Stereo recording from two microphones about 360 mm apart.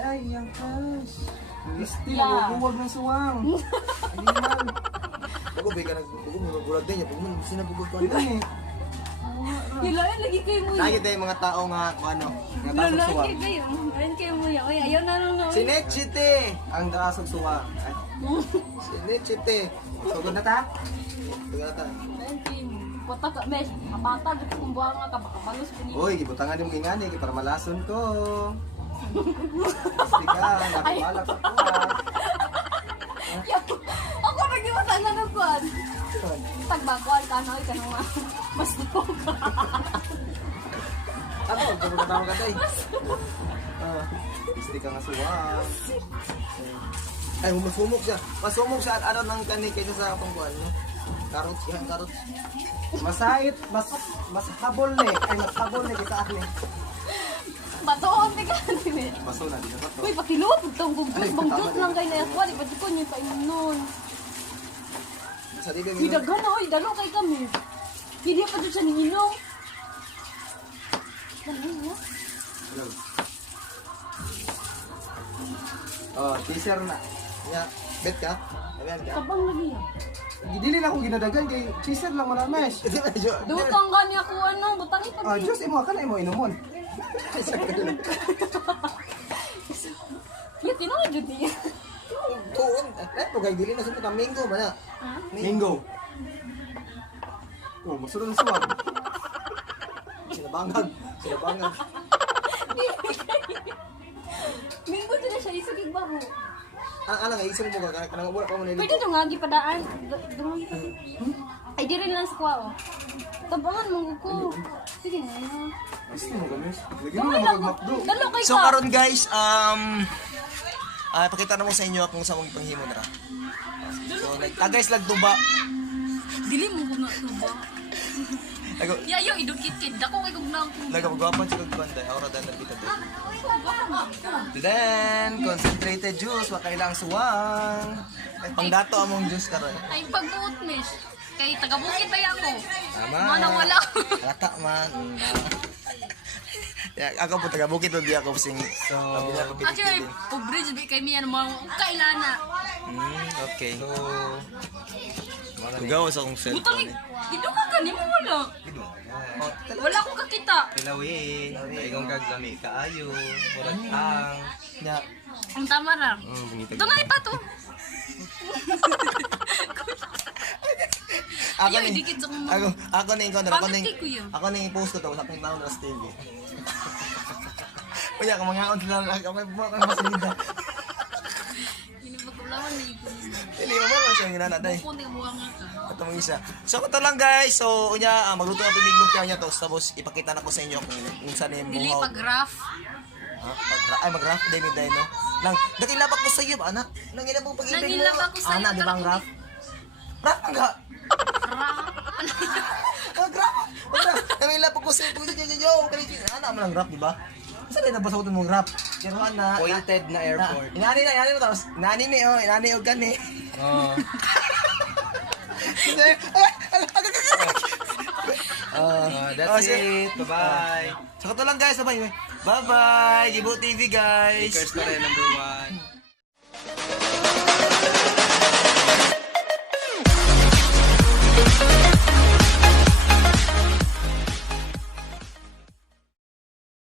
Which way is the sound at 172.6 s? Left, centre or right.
Centre.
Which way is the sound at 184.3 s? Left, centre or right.
Centre.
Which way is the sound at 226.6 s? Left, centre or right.
Centre.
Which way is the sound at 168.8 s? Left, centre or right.
Centre.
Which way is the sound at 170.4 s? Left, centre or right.
Centre.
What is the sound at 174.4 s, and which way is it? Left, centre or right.
Speech, right.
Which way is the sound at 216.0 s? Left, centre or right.
Centre.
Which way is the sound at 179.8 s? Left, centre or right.
Centre.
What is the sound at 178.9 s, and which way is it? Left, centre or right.
Speech, centre.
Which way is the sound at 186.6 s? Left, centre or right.
Centre.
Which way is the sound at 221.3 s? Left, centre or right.
Centre.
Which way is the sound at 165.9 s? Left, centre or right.
Centre.